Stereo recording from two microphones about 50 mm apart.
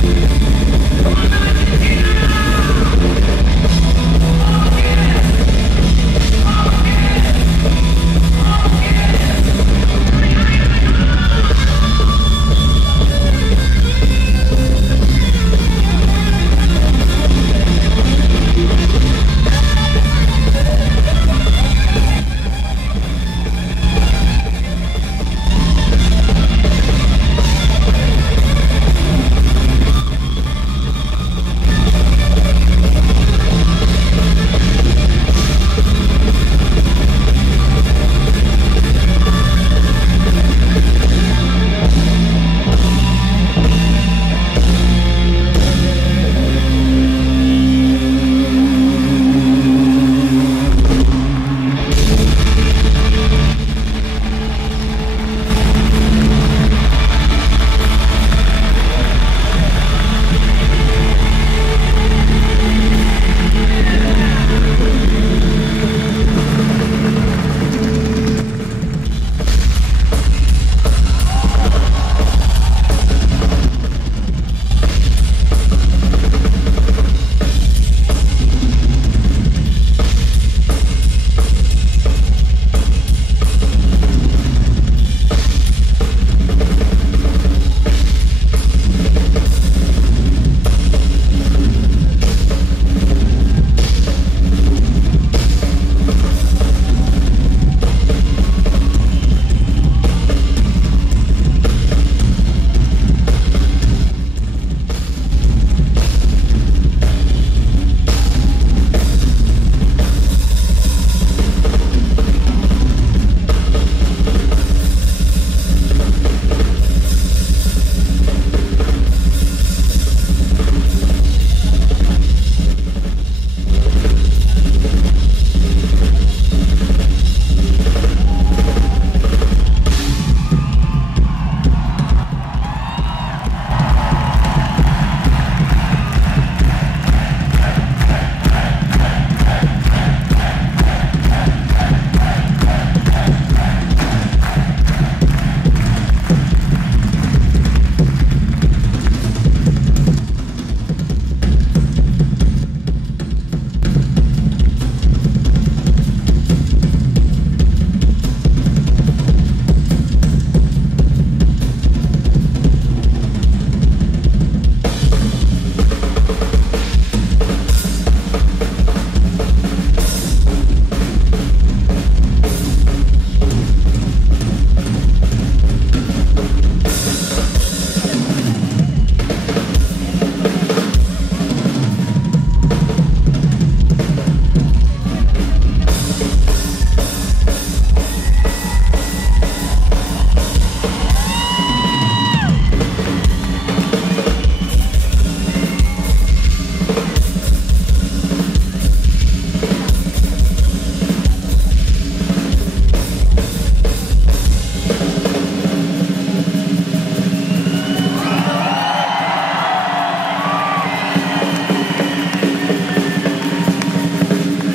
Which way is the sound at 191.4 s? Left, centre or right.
Right.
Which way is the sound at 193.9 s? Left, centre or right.
Left.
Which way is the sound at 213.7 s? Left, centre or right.
Left.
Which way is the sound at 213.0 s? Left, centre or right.
Centre.